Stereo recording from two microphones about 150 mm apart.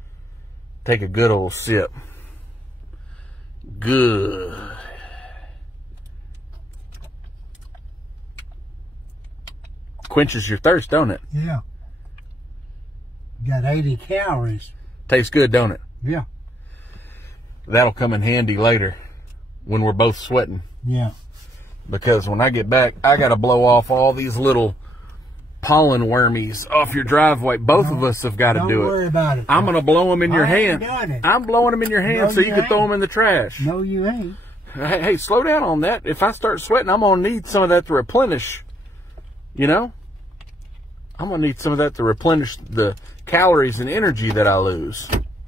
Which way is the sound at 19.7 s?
25° left (ahead or behind).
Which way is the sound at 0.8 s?
20° left (ahead or behind).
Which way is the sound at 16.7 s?
15° left (ahead or behind).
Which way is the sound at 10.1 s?
20° left (ahead or behind).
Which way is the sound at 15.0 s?
15° left (ahead or behind).